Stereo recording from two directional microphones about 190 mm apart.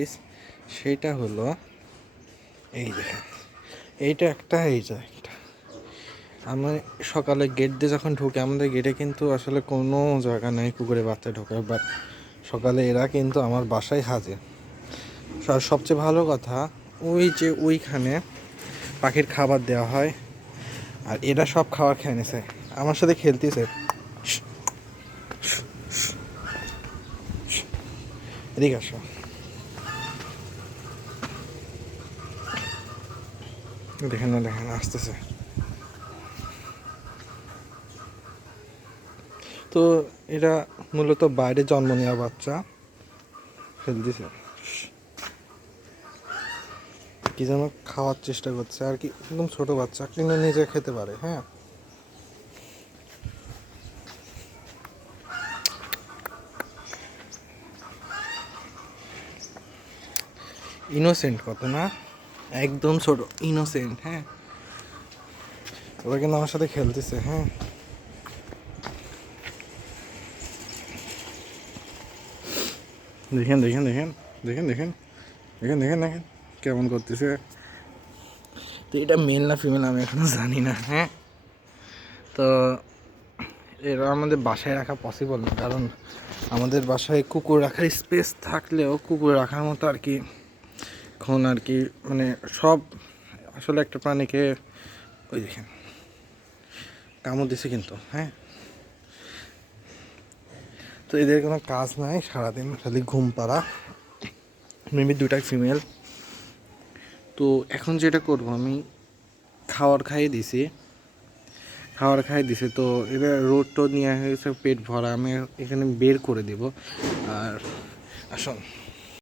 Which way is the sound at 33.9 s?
10° right (ahead or behind).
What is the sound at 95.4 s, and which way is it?
Speech, 5° right (ahead or behind).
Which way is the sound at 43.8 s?
10° right (ahead or behind).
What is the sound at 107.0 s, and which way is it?
Speech, centre (ahead or behind).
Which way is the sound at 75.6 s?
15° right (ahead or behind).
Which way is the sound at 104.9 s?
10° right (ahead or behind).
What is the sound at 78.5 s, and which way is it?
Speech, 30° right (ahead or behind).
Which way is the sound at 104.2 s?
5° right (ahead or behind).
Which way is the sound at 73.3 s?
10° right (ahead or behind).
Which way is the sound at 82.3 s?
10° right (ahead or behind).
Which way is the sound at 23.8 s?
Centre (ahead or behind).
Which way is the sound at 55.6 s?
5° right (ahead or behind).